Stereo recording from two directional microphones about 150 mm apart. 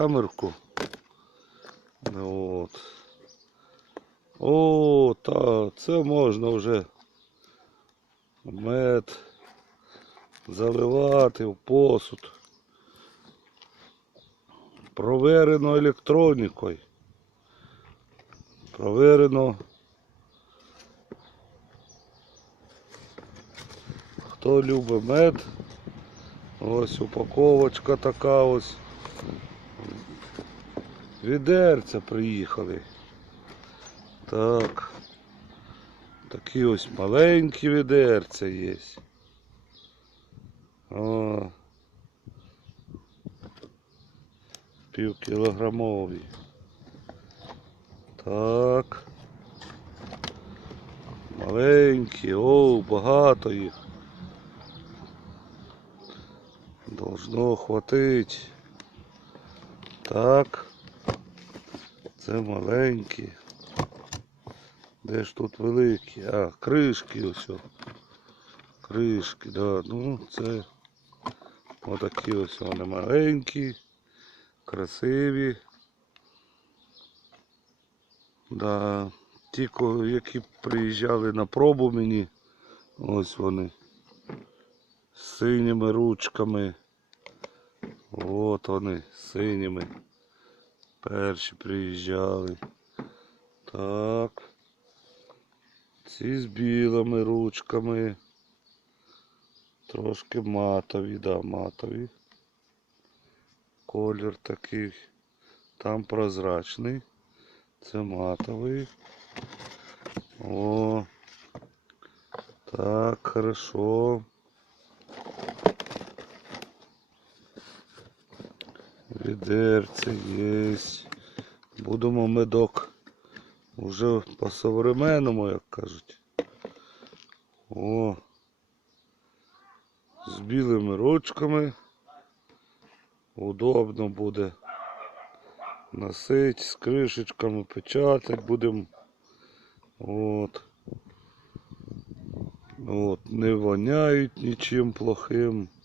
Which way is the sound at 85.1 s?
45° right (ahead or behind).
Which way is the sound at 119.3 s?
50° right (ahead or behind).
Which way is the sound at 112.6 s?
40° right (ahead or behind).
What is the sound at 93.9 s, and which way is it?
Speech, 40° right (ahead or behind).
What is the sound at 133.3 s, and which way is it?
Speech, 35° right (ahead or behind).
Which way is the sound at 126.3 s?
Centre (ahead or behind).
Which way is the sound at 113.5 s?
50° right (ahead or behind).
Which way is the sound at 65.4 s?
25° right (ahead or behind).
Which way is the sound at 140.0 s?
45° right (ahead or behind).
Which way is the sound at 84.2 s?
5° left (ahead or behind).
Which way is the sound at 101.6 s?
30° right (ahead or behind).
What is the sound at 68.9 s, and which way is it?
Speech, 40° right (ahead or behind).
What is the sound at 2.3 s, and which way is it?
Speech, 40° right (ahead or behind).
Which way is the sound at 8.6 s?
35° right (ahead or behind).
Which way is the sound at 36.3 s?
40° right (ahead or behind).